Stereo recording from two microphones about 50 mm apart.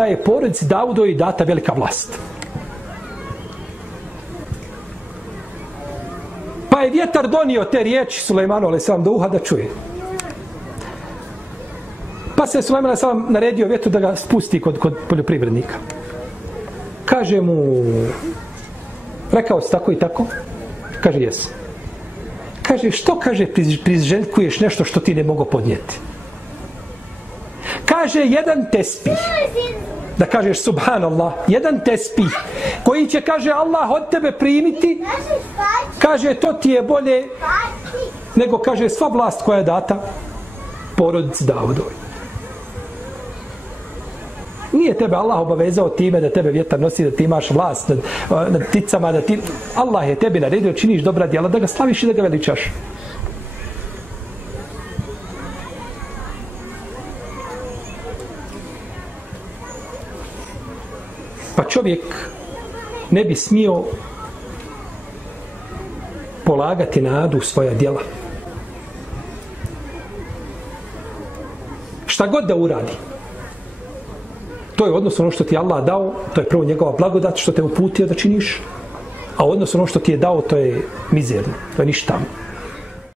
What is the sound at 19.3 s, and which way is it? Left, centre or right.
A man's voice, centre.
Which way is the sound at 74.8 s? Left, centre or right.
Right.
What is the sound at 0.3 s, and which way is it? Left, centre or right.
Speech, right.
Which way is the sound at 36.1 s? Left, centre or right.
Centre.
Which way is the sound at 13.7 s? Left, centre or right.
Right.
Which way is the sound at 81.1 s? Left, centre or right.
Centre.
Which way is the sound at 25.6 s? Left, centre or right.
Right.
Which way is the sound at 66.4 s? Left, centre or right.
Right.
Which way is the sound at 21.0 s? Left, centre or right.
Right.